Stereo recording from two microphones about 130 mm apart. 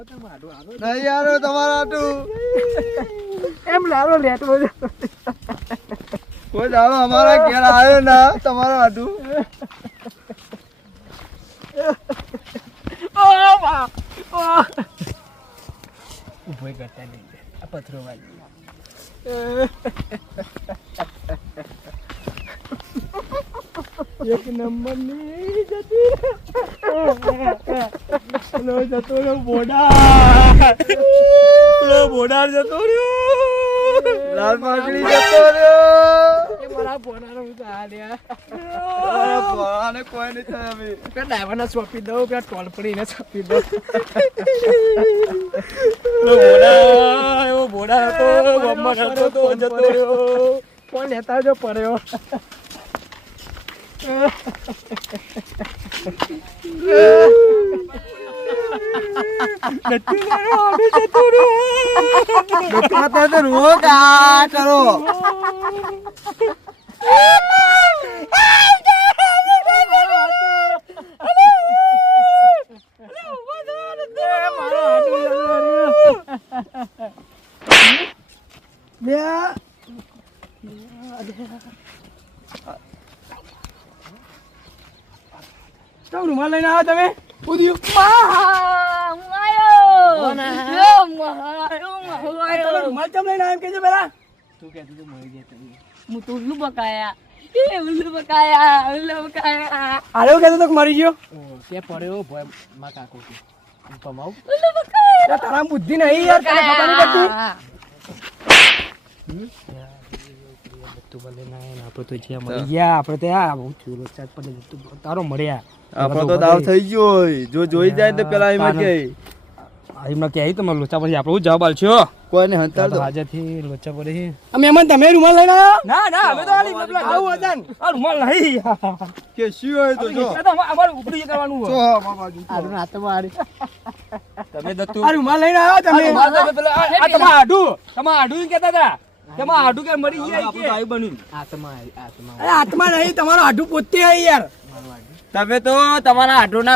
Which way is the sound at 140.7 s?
45° left (ahead or behind).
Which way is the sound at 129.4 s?
5° left (ahead or behind).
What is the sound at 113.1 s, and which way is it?
Speech, 15° left (ahead or behind).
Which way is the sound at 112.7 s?
25° left (ahead or behind).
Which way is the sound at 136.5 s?
30° left (ahead or behind).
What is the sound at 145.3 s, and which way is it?
Speech, 15° left (ahead or behind).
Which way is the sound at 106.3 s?
Centre (ahead or behind).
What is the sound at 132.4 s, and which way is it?
Speech, 25° right (ahead or behind).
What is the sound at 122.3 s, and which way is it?
Speech, 35° right (ahead or behind).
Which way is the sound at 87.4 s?
45° right (ahead or behind).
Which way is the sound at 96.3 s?
10° right (ahead or behind).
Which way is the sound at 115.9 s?
10° right (ahead or behind).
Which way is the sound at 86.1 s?
5° right (ahead or behind).